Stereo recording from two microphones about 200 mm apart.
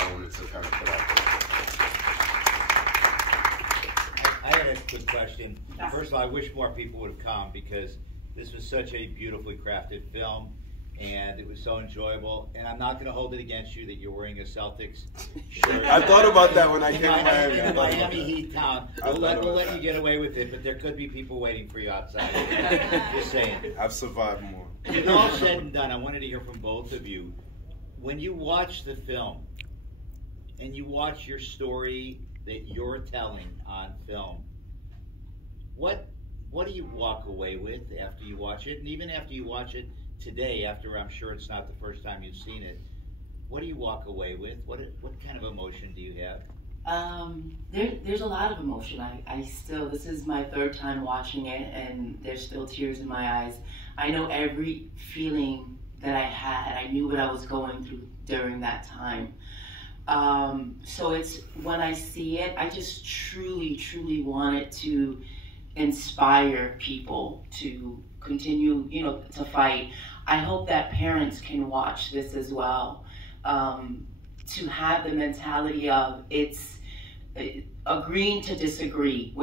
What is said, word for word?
I wanted to kind of put out there. I, I had a quick question. First of all, I wish more people would have come because this was such a beautifully crafted film. And it was so enjoyable. And I'm not going to hold it against you that you're wearing a Celtics shirt. I thought about that when I came to Miami. In Miami Heat town. We'll let, we'll let you get away with it, but there could be people waiting for you outside. Just saying. I've survived more. With all said and done, I wanted to hear from both of you. When you watch the film and you watch your story that you're telling on film, what what do you walk away with after you watch it? And even after you watch it today, after I'm sure it's not the first time you've seen it, what do you walk away with? What what kind of emotion do you have? Um, there, there's a lot of emotion. I, I still, this is my third time watching it, and there's still tears in my eyes. I know every feeling that I had. I knew what I was going through during that time. Um, so it's, when I see it, I just truly, truly wanted to inspire people to continue, you know, to fight. I hope that parents can watch this as well, um, to have the mentality of it's uh, agreeing to disagree.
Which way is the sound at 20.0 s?
30° right (ahead or behind).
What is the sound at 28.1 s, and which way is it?
Speech, 25° right (ahead or behind).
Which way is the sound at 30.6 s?
25° right (ahead or behind).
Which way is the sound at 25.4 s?
25° right (ahead or behind).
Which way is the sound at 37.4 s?
25° right (ahead or behind).